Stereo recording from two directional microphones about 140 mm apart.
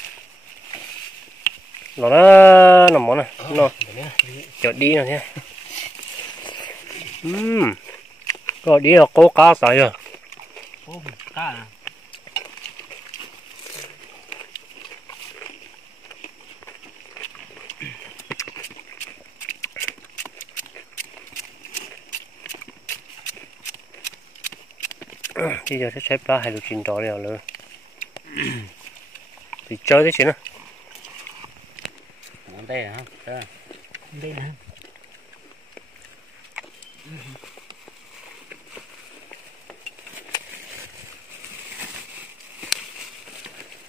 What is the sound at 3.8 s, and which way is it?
Mechanisms, 35° left (ahead or behind).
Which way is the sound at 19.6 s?
20° left (ahead or behind).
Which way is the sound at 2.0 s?
10° left (ahead or behind).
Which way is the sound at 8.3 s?
25° left (ahead or behind).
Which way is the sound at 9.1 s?
10° left (ahead or behind).